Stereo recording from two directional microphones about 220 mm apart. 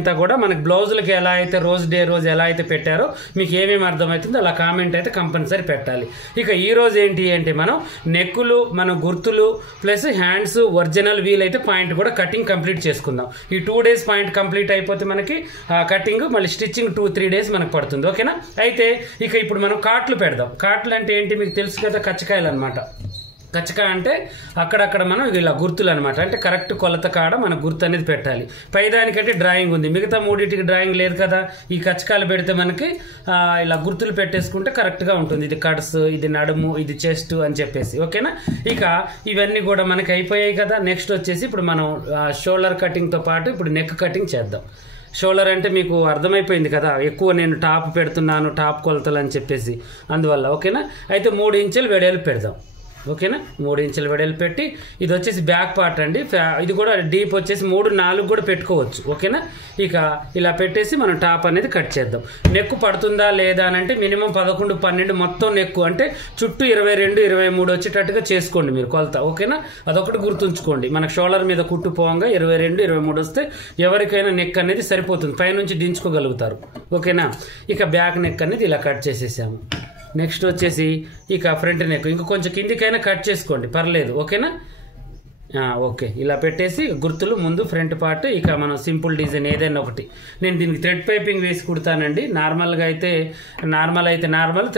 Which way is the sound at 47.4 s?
50° right (ahead or behind).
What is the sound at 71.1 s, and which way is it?
Speech, 50° right (ahead or behind).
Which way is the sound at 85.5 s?
50° right (ahead or behind).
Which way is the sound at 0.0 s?
55° right (ahead or behind).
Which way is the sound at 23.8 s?
50° right (ahead or behind).